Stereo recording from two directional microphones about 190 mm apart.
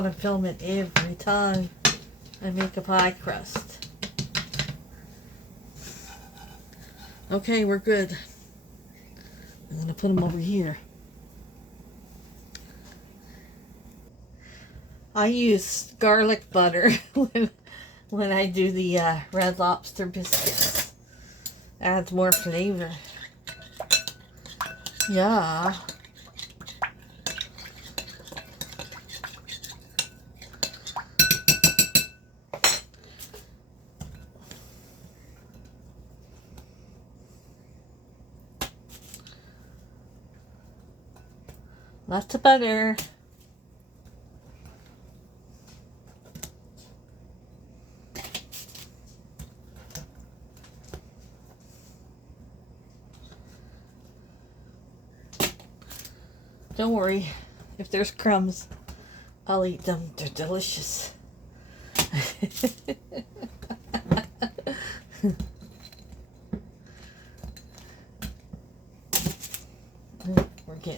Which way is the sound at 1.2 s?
45° left (ahead or behind).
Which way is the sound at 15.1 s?
35° left (ahead or behind).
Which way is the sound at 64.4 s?
40° left (ahead or behind).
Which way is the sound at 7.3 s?
65° left (ahead or behind).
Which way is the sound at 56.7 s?
30° left (ahead or behind).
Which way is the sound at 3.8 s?
5° right (ahead or behind).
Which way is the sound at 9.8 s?
45° left (ahead or behind).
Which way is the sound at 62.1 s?
15° left (ahead or behind).